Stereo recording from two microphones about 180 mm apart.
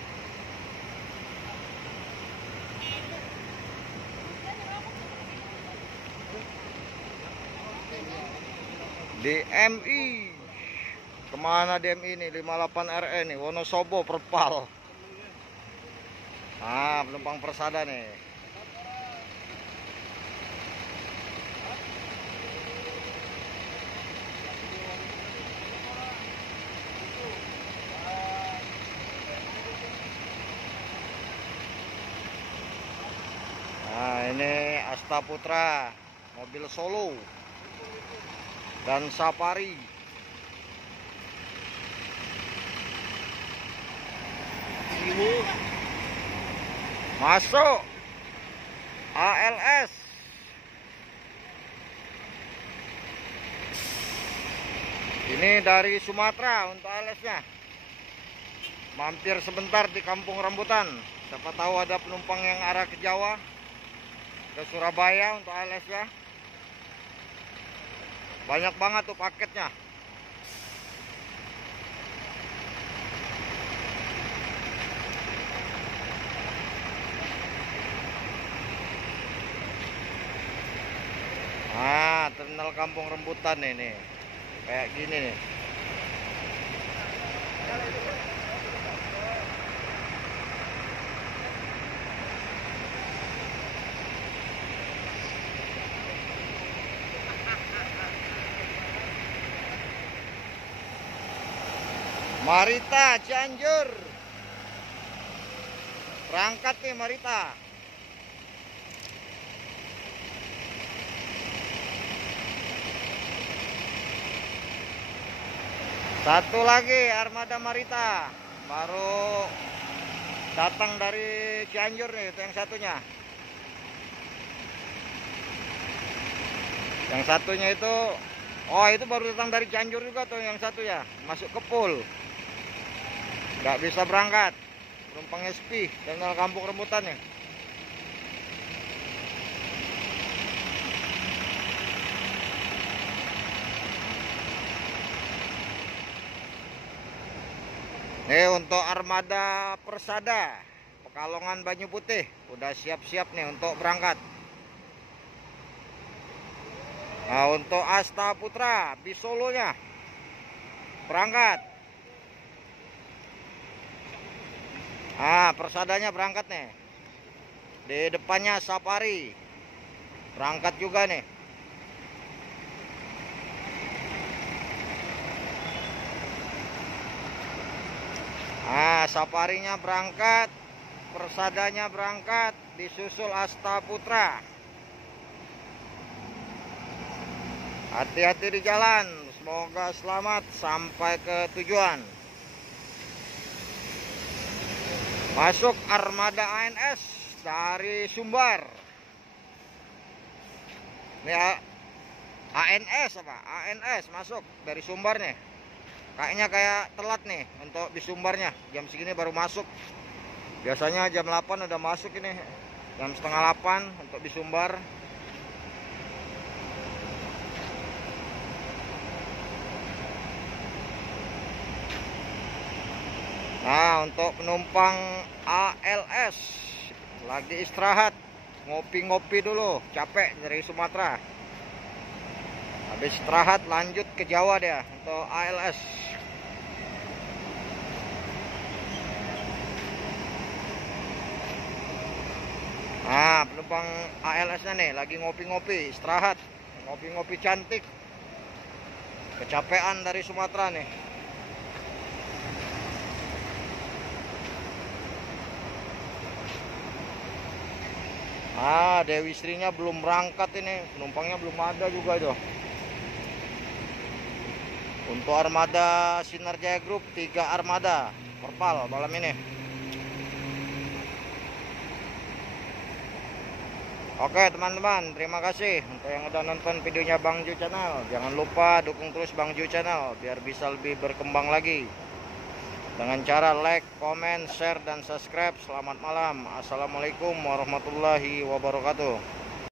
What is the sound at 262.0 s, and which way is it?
Speech, 10° left (ahead or behind).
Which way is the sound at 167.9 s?
5° left (ahead or behind).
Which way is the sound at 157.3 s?
10° left (ahead or behind).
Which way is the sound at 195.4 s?
10° left (ahead or behind).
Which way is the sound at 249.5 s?
Centre (ahead or behind).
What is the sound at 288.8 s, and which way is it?
Speech, centre (ahead or behind).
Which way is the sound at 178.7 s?
5° left (ahead or behind).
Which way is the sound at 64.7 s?
10° left (ahead or behind).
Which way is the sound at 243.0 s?
5° left (ahead or behind).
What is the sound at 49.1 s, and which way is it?
Speech, 10° left (ahead or behind).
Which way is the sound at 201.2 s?
5° left (ahead or behind).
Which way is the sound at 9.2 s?
5° left (ahead or behind).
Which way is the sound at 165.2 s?
10° left (ahead or behind).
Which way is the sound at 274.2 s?
5° left (ahead or behind).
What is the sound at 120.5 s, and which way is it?
A man's voice, 10° left (ahead or behind).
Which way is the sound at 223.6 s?
5° left (ahead or behind).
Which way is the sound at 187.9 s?
5° left (ahead or behind).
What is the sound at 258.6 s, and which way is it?
Speech, 5° right (ahead or behind).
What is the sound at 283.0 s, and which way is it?
Speech, 5° left (ahead or behind).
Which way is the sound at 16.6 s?
5° left (ahead or behind).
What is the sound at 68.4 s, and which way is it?
Speech, 5° left (ahead or behind).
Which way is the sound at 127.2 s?
10° left (ahead or behind).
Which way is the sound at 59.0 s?
10° left (ahead or behind).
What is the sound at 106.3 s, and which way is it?
Speech, centre (ahead or behind).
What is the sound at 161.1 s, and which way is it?
Speech, 10° left (ahead or behind).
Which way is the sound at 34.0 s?
5° left (ahead or behind).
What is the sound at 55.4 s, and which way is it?
Speech, 10° left (ahead or behind).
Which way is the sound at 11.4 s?
10° left (ahead or behind).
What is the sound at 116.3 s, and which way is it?
Speech, 5° left (ahead or behind).